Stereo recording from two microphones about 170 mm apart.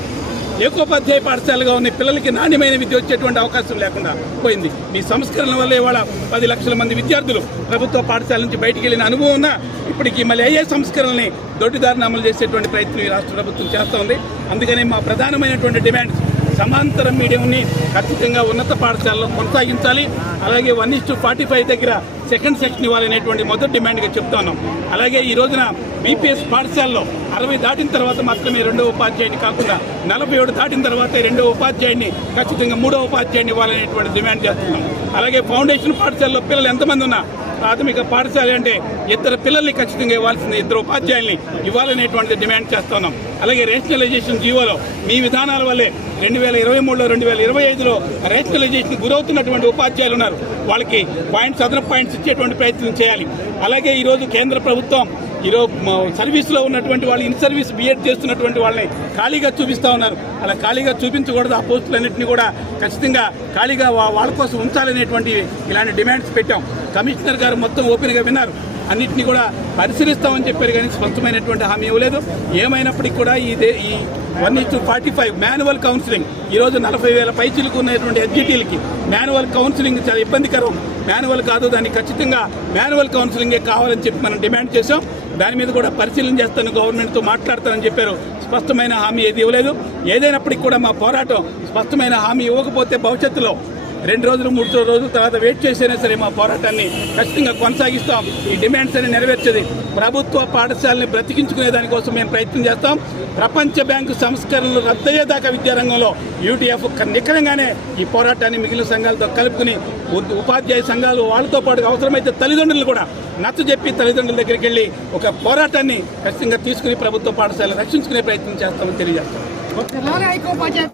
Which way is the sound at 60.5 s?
30° left (ahead or behind).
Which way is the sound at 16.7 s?
35° left (ahead or behind).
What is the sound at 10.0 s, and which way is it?
Speech, 25° left (ahead or behind).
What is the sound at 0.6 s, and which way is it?
A man's voice, 30° left (ahead or behind).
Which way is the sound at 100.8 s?
25° left (ahead or behind).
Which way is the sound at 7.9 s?
25° left (ahead or behind).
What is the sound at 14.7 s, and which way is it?
Speech, 25° left (ahead or behind).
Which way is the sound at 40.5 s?
35° left (ahead or behind).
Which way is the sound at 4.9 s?
35° left (ahead or behind).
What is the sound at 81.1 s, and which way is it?
A man's voice, 25° left (ahead or behind).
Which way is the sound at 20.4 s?
30° left (ahead or behind).